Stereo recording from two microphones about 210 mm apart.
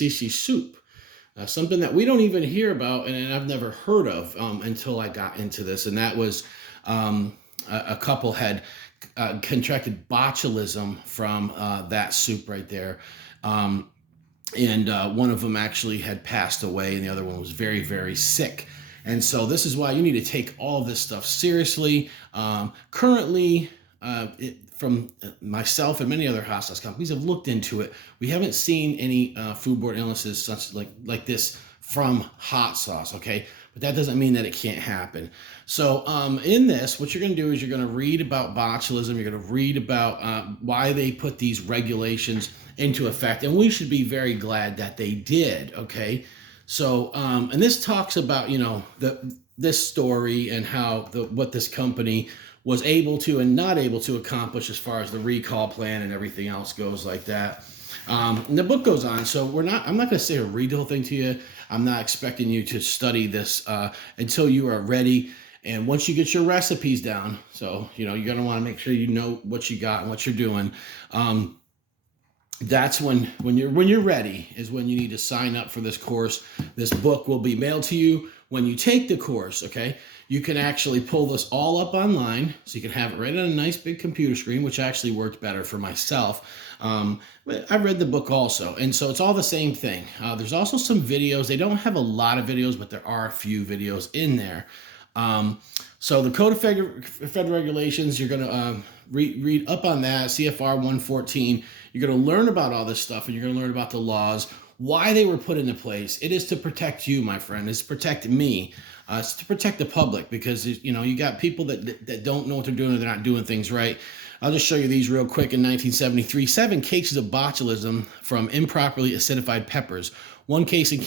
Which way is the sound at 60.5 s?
50° right (ahead or behind).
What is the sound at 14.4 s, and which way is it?
Speech, 50° right (ahead or behind).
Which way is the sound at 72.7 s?
45° right (ahead or behind).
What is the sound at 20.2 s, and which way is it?
Speech, 45° right (ahead or behind).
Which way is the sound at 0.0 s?
40° right (ahead or behind).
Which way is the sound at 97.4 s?
35° right (ahead or behind).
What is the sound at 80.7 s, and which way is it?
Speech, 45° right (ahead or behind).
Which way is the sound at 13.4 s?
50° right (ahead or behind).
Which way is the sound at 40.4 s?
45° right (ahead or behind).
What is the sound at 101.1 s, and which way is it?
Speech, 45° right (ahead or behind).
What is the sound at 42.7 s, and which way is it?
Speech, 60° right (ahead or behind).